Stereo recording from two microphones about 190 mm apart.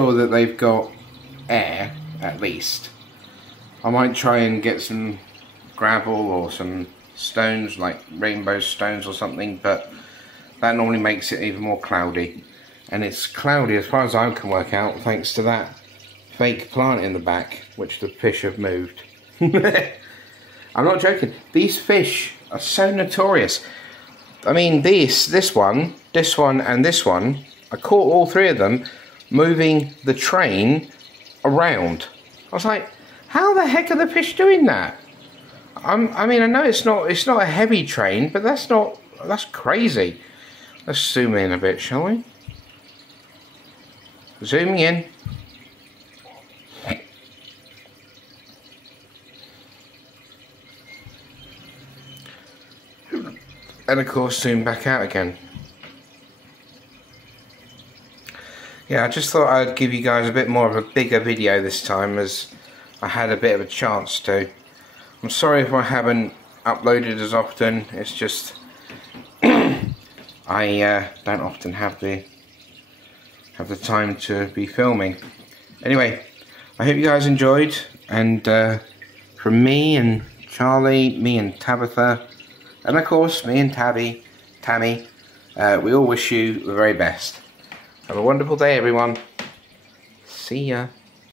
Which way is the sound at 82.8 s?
5° right (ahead or behind).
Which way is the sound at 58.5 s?
5° left (ahead or behind).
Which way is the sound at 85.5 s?
Centre (ahead or behind).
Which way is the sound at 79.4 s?
Centre (ahead or behind).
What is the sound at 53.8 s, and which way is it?
Speech, centre (ahead or behind).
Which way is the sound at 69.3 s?
Centre (ahead or behind).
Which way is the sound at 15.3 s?
25° right (ahead or behind).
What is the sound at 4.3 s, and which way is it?
Speech, centre (ahead or behind).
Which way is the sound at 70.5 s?
5° left (ahead or behind).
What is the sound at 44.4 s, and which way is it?
Speech, centre (ahead or behind).